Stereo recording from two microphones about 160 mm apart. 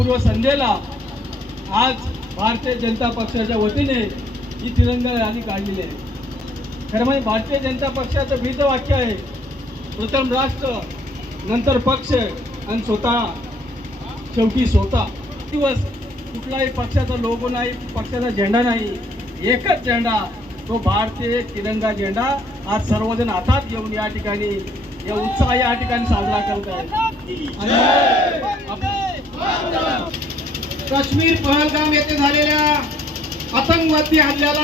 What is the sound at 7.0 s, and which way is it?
Speech, 20° right (ahead or behind).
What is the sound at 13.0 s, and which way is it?
Speech, 20° right (ahead or behind).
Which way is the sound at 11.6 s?
20° right (ahead or behind).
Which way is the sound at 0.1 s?
15° right (ahead or behind).